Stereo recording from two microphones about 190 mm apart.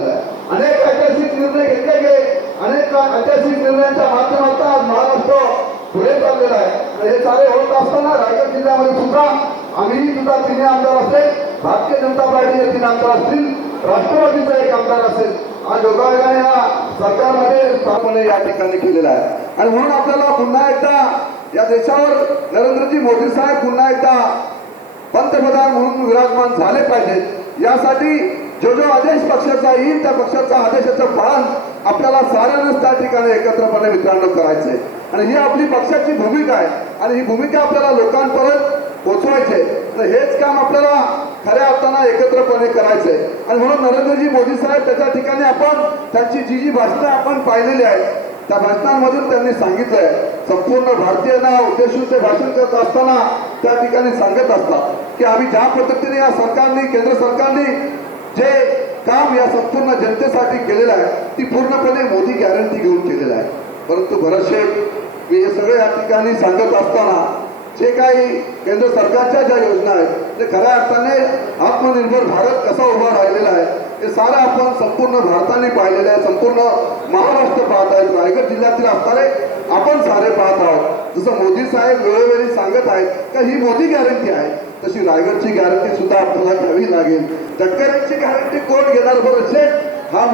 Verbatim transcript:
अनेक ऐतिहासिक निर्णय घेतले गेले, अनेक ऐतिहासिक निर्णयांच्या माध्यमातून आज महाराष्ट्र पुढे चाललेला आहे. आणि हे सारे होत असताना रायगड जिल्ह्यामध्ये सुद्धा आम्ही सुद्धा तिन्ही आमदार असेल, भारतीय जनता पार्टीचे तीन आमदार असतील, राष्ट्रवादीचा एक आमदार असेल, आज योगायोगाने या सरकारमध्ये स्थापना या ठिकाणी केलेला आहे. आणि म्हणून आपल्याला पुन्हा एकदा या देशावर नरेंद्रजी मोदी साहेब पुन्हा एकदा पंतप्रधान म्हणून विराजमान झाले पाहिजेत. यासाठी जो जो आदेश पक्षाचा येईल त्या पक्षाचा आदेशाचं पालन आपल्याला साऱ्यांनाच त्या ठिकाणी एकत्रपणे मित्रांनो करायचंय. आणि ही आपली पक्षाची भूमिका आहे आणि ही भूमिका आपल्याला लोकांपर्यंत पोहोचवायची आहे. हेच काम आपल्याला खऱ्या अर्थानं एकत्रपणे करायचंय. आणि म्हणून नरेंद्रजी मोदी साहेब त्याच्या ठिकाणी आपण त्यांची जी जी भाषणं आपण पाहिलेली आहेत त्या भाषणांमधून त्यांनी सांगितलंय, संपूर्ण भारतीयांना उद्देशून ते भाषण करत असताना त्या ठिकाणी सांगत असतात की आम्ही ज्या पद्धतीने या सरकारने केंद्र सरकारने जे काम या संपूर्ण जनतेसाठी केलेलं आहे ती पूर्णपणे मोदी गॅरंटी घेऊन केलेलं आहे. परंतु बरेचसे मी हे सगळे या ठिकाणी सांगत असताना जे काही केंद्र सरकारच्या ज्या योजना आहेत ते खऱ्या अर्थाने आत्मनिर्भर भारत कसा उभा राहिलेला आहे हे सारं आपण संपूर्ण भारताने पाहिलेलं आहे. संपूर्ण महाराष्ट्र पाहत आहेत, रायगड जिल्ह्यातील असणारे आपण सारे पाहत आहोत. जसं मोदी साहेब वेळोवेळी सांगत आहेत का ही मोदी गॅरंटी आहे, तशी रायगडची गॅरंटी सुद्धा आपल्याला घ्यावी लागेल. तटकऱ्यांची गॅरंटी कोण घेणार बरं?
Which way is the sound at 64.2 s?
60° left (ahead or behind).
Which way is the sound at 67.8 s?
60° left (ahead or behind).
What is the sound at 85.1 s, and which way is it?
Speech, 60° left (ahead or behind).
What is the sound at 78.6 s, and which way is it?
Speech, 60° left (ahead or behind).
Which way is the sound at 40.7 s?
60° left (ahead or behind).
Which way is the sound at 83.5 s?
60° left (ahead or behind).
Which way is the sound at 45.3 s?
60° left (ahead or behind).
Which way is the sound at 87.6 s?
60° left (ahead or behind).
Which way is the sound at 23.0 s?
60° left (ahead or behind).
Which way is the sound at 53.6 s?
60° left (ahead or behind).